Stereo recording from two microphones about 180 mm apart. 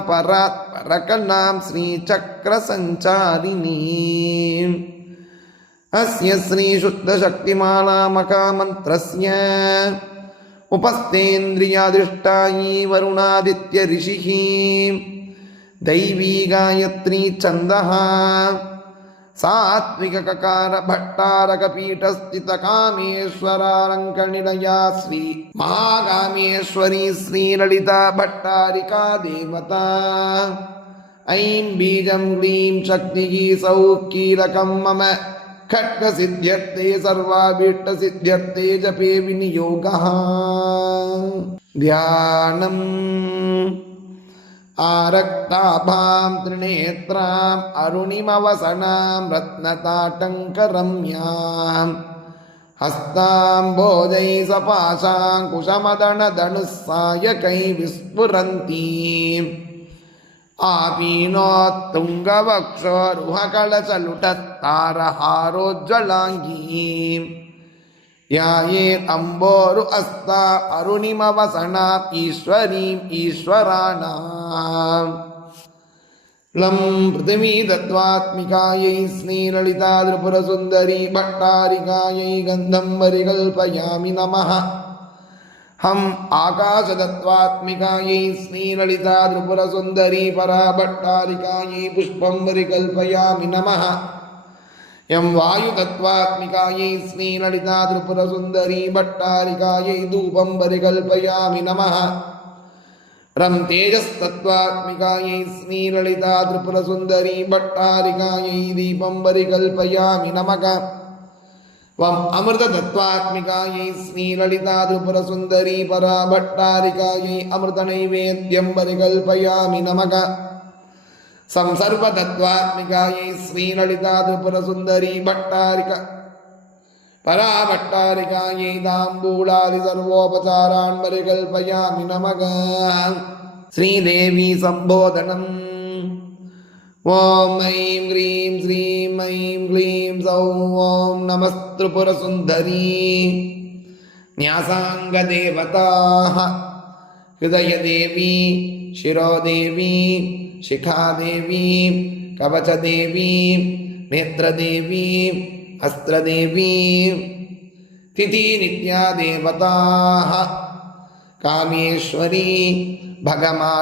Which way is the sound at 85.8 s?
10° left (ahead or behind).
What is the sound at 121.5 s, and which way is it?
Mantra, 30° left (ahead or behind).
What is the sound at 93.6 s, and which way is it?
Music, 35° left (ahead or behind).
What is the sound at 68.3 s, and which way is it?
Mantra, 25° left (ahead or behind).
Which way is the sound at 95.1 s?
25° left (ahead or behind).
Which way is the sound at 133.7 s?
25° left (ahead or behind).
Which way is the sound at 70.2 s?
25° left (ahead or behind).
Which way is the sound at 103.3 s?
25° left (ahead or behind).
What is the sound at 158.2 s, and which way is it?
Mantra, 35° left (ahead or behind).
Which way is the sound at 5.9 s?
20° left (ahead or behind).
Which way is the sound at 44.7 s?
30° left (ahead or behind).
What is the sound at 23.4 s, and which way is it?
Music, 25° left (ahead or behind).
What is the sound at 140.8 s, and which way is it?
Mantra, 30° left (ahead or behind).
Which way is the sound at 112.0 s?
30° left (ahead or behind).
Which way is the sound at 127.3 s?
35° left (ahead or behind).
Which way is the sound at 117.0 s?
30° left (ahead or behind).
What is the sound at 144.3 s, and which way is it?
Mantra, 25° left (ahead or behind).